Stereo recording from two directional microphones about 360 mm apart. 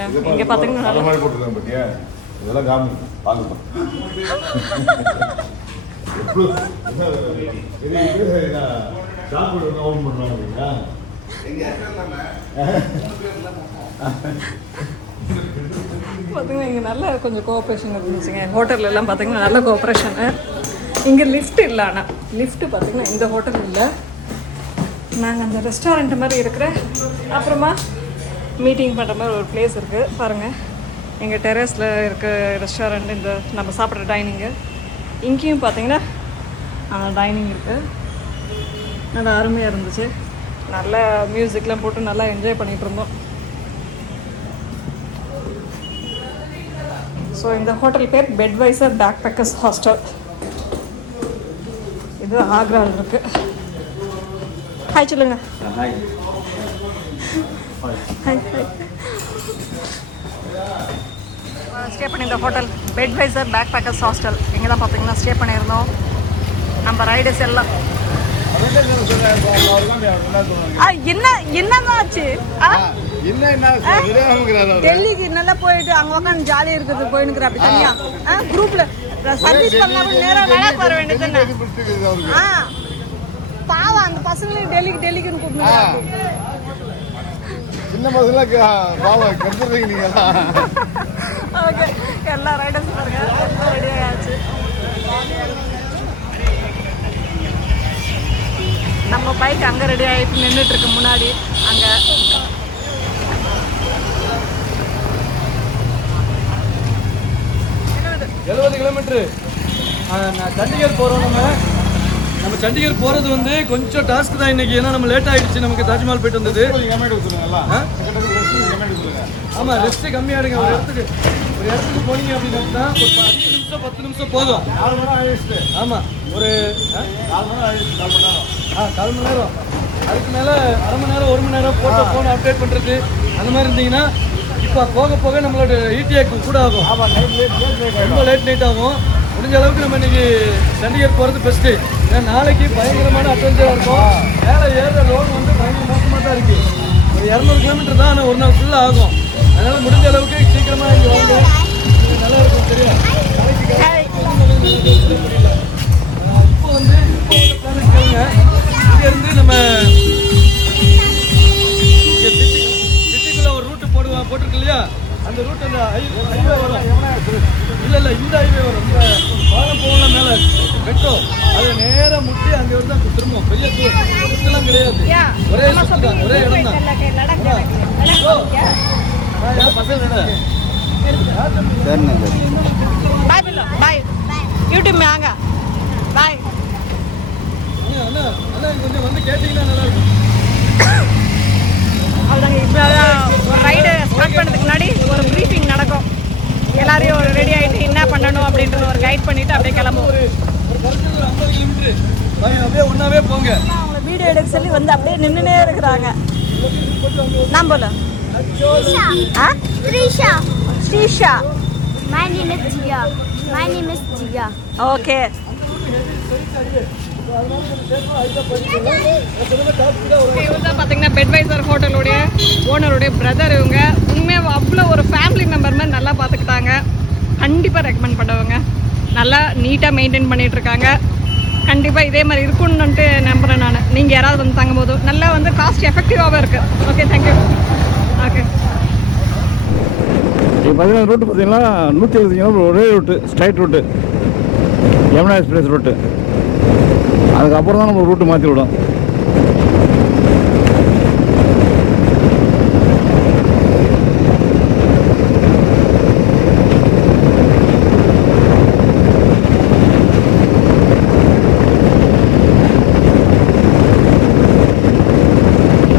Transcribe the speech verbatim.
இங்கே பார்த்தீங்கன்னா நல்ல மாதிரி போட்டுருக்காங்க பத்தியா, இதெல்லாம் காமி பார்க்க சாப்பிடு ஓன் பண்ணுவாங்க இல்லைங்களா? பார்த்தீங்கன்னா இங்கே நல்ல கொஞ்சம் கோஆப்ரேஷன் இருந்துச்சுங்க. ஹோட்டல்லாம் பார்த்தீங்கன்னா நல்ல கோஆப்ரேஷனு. இங்கே லிஃப்ட் இல்லை, ஆனால் லிஃப்ட்டு பார்த்தீங்கன்னா இந்த ஹோட்டல் இல்லை. நாங்கள் அந்த ரெஸ்டாரண்ட் மாதிரி இருக்கிற அப்புறமா மீட்டிங் பண்ணுற மாதிரி ஒரு பிளேஸ் இருக்குது பாருங்கள். எங்கள் டெரஸில் இருக்க ரெஸ்டாரண்ட் இந்த நம்ம சாப்பிட்ற டைனிங்கு. இங்கேயும் பார்த்தீங்கன்னா அந்த டைனிங் இருக்குது. நல்லா அருமையாக இருந்துச்சு. நல்ல மியூசிக்லாம் போட்டு நல்லா என்ஜாய் பண்ணிகிட்டு இருந்தோம். ஸோ இந்த ஹோட்டல் பேர் பெட்வைசர் பேக் பேக்கர்ஸ் ஹாஸ்டல். இது ஆக்ராவில் இருக்குது. ஹாய் சொல்லுங்க. Hi hi hi. ஸ்டே பண்ணியிருந்த ஹோட்டல் பெட்வைசர் பேக் பேக்கர்ஸ் ஹாஸ்டல். இங்கே தான் பார்த்தீங்கன்னா ஸ்டே பண்ணியிருந்தோம். நம்ம ரைடர்ஸ் எல்லாம் என்ன என்னதான் ஆச்சு? டெல்லிக்கு நல்லா போயிட்டு அங்கே உட்காந்து ஜாலியாக இருக்கிறது போயினுக்குற அப்படி தனியா குரூப்ல சர்வீஸ் பண்ணா நேரம் வேலை வர வேண்டியது. ஆ பாவம் அந்த பசங்களையும் டெல்லிக்கு டெல்லிக்குன்னு கூப்பிடுறாங்க. சின்ன பசங்க பாவம் கத்துறீங்க நீங்க. ஓகே எல்லா ரைடர்ஸ் பாருங்க ரெடி ஆயாச்சு. நம்ம பைக் அங்கே ரெடி ஆகிட்டு நின்றுட்டு இருக்கு முன்னாடி. அங்கே எழுபது கிலோமீட்டரு சண்டிகர் போகிறோம். நம்ம நம்ம சண்டிகர் போகிறது வந்து கொஞ்சம் டாஸ்க் தான் இன்னைக்கு. ஏன்னா நம்ம லேட் ஆகிடுச்சு. நமக்கு தாஜ்மஹால் போயிட்டு வந்தது. ஆமாம் ரெஸ்ட்டு கம்மியாக எடுங்க. ஒரு இடத்துக்கு ஒரு இடத்துக்கு போனீங்க அப்படின்னா ஒரு அஞ்சு நிமிஷம் பத்து நிமிஷம் போதும். நாலு மணி நேரம் ஆகிடுச்சு. ஆமாம் ஒரு நாலு மணி நேரம் ஆகிடுச்சு. கால் மணி நேரம் ஆ கால் மணி நேரம் அதுக்கு மேலே அரை மணி நேரம் ஒரு மணி நேரம் ஃபோட்டோ ஃபோன் அப்டேட் பண்ணுறது அந்த மாதிரி இருந்தீங்கன்னா இப்போ போக போக நம்மளோட ஈடிஏக்கு கூட ஆகும். ஆமாம் ரொம்ப லேட் நைட் ஆகும். முடிஞ்ச அளவுக்கு நம்ம இன்னைக்கு சண்டிகர் போகிறது பெஸ்ட்டு. ஏன்னா நாளைக்கு பயங்கரமான அட்வென்ச்சராக இருக்கும். மேலே ஏறுற ரோடு வந்து பயங்கர மோசமாக தான் இருக்குது. ஒரு இரநூறு கிலோமீட்டர் தான், ஆனால் ஒரு நாள் ஃபுல்லாக ஆகும். அதனால் முடிஞ்ச அளவுக்கு சீக்கிரமாக இங்கே வாங்க, நல்லா இருக்கும். சரியா? முடியல இப்போ வந்து இப்போ பிளான் கேளுங்க. இங்கேருந்து நம்ம சிட்டி சிட்டிக்குள்ளே ஒரு ரூட்டு போடுவா போட்டிருக்கு இல்லையா? அந்த ரூட் அந்த ஹைவே வரும். இல்லை இல்லை இந்த ஹைவே வரும். இந்த வாரம் போகலாம் மேலே மெட்ரோ அதை நேராக முட்டி அங்கே வந்து தான் திரும்பும். பெரிய சுற்றுலாம் கிடையாது. ஒரே சுற்று தான், ஒரே இடம் தான். யூடியூப் வாங்க பாய். அண்ணா அண்ணா கொஞ்சம் வந்து கேட்டீங்கன்னா நல்லா இருக்கும். அவ்வளோதாங்க. இப்போ ஒரு ரைடு ஸ்டார்ட் பண்ணுறதுக்கு முன்னாடி ஒரு ப்ரீஃபிங் நடக்கும். எல்லாரையும் ஒரு ரெடி ஆகிட்டு என்ன பண்ணணும் அப்படின்றத ஒரு கைட் பண்ணிவிட்டு அப்படியே கிளம்பும். ஒரு ஒரு ஐம்பது கிலோமீட்டர் அப்படியே ஒன்றாவே போங்க. அவங்க வீடியோ எடுக்க சொல்லி வந்து அப்படியே நின்றுனே இருக்கிறாங்க. நான் போல ஆ Srisha Srisha My name is Jia. My name is Jia. Okay. இவர் தான் பார்த்தீங்கன்னா பெட்வைசர் ஹோட்டலுடைய ஓனருடைய பிரதர். இவங்க உண்மையாக அவ்வளோ ஒரு ஃபேமிலி மெம்பர் மாதிரி நல்லா பார்த்துக்கிட்டாங்க. கண்டிப்பாக ரெக்கமெண்ட் பண்ணுவாங்க. நல்லா நீட்டாக மெயின்டைன் பண்ணிகிட்ருக்காங்க. கண்டிப்பாக இதே மாதிரி இருக்குன்னுட்டு நம்புகிறேன் நான். நீங்கள் யாராவது வந்து தங்கும்போது நல்லா வந்து காஸ்ட் எஃபெக்டிவாகவும் இருக்குது. Okay thank you. ஓகே இப்போ பார்த்தீங்கன்னா ரூட்டு பார்த்தீங்கன்னா நூற்றி எழுபது கிலோமீட்டர் ஒரே route, straight route, Yamuna express route. அதுக்கப்புறம் தான் நம்ம ரூட்டு மாற்றி விடும்.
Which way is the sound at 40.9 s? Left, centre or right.
Centre.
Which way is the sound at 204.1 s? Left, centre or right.
Centre.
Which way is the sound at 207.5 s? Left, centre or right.
Centre.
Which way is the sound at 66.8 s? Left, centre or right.
Centre.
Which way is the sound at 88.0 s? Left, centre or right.
Left.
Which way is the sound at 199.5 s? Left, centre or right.
Centre.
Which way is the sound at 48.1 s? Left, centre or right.
Centre.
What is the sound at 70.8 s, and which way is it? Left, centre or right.
Speech, centre.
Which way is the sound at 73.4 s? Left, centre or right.
Left.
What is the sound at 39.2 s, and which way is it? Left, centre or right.
Speech, left.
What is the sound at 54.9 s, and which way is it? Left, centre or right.
A woman's voice, centre.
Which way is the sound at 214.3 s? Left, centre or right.
Centre.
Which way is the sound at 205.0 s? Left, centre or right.
Centre.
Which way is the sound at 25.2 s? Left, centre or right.
Centre.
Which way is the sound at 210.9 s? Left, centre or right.
Centre.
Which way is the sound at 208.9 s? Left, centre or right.
Centre.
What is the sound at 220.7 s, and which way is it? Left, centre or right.
Speech, centre.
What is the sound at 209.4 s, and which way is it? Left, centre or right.
Speech, centre.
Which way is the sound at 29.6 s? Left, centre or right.
Centre.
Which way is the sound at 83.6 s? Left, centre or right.
Centre.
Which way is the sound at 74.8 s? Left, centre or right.
Centre.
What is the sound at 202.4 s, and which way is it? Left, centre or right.
Vehicle, centre.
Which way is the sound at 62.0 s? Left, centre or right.
Centre.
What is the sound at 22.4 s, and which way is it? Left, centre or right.
Speech, centre.